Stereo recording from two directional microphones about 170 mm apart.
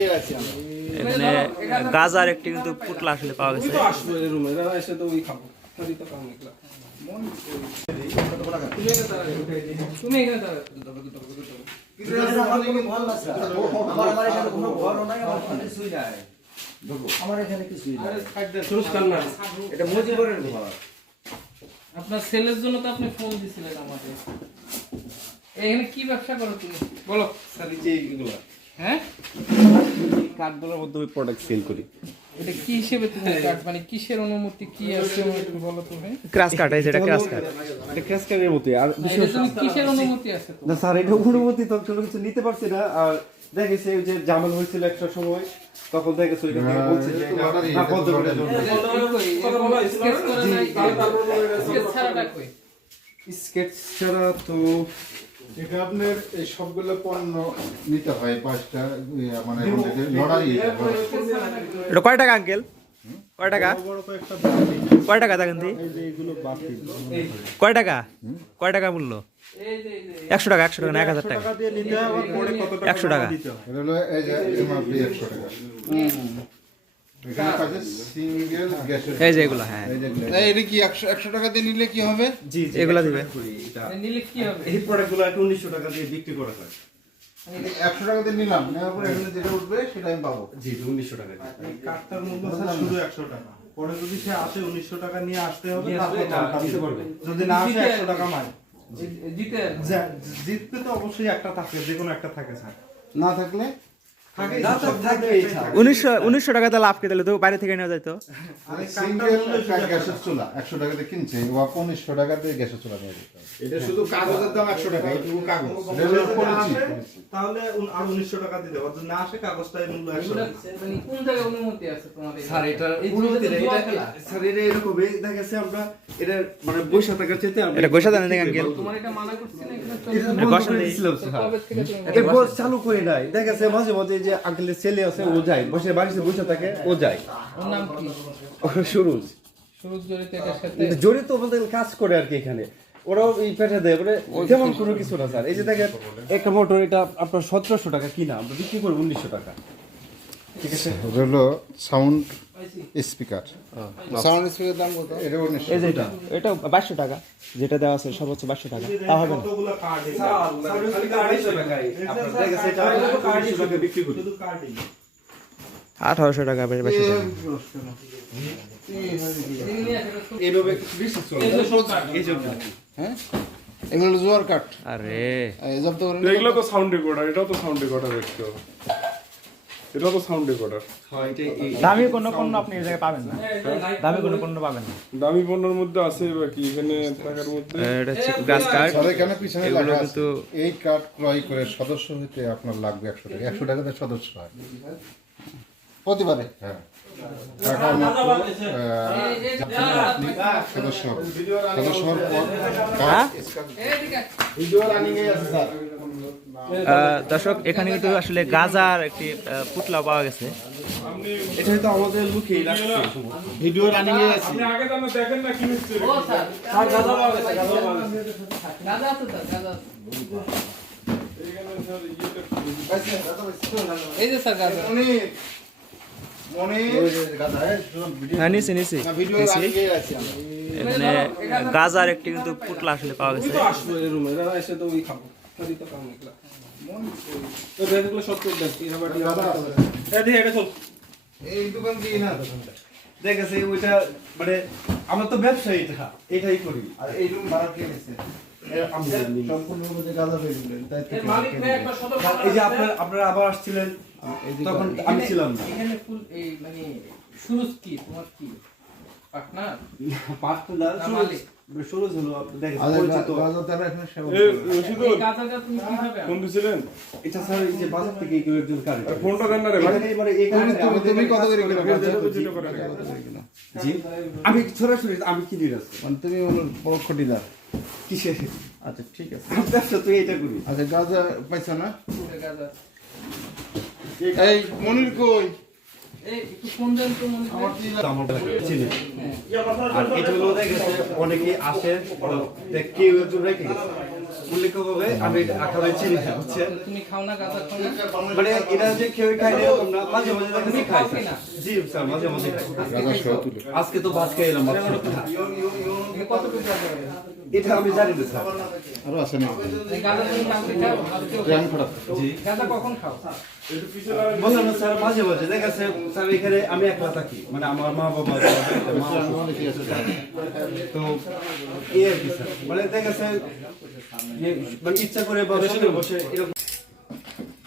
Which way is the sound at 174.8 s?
Centre (ahead or behind).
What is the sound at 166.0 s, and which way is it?
Speech, 15° left (ahead or behind).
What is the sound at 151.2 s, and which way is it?
Speech, 20° left (ahead or behind).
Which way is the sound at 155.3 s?
15° left (ahead or behind).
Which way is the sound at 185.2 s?
10° left (ahead or behind).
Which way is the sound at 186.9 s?
35° left (ahead or behind).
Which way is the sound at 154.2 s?
65° left (ahead or behind).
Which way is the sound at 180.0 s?
15° left (ahead or behind).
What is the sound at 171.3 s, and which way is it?
A man's voice, 80° left.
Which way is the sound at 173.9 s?
75° left (ahead or behind).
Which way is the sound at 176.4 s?
15° left (ahead or behind).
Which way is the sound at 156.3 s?
30° left (ahead or behind).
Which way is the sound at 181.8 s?
Centre (ahead or behind).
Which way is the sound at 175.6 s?
65° left (ahead or behind).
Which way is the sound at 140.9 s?
15° right (ahead or behind).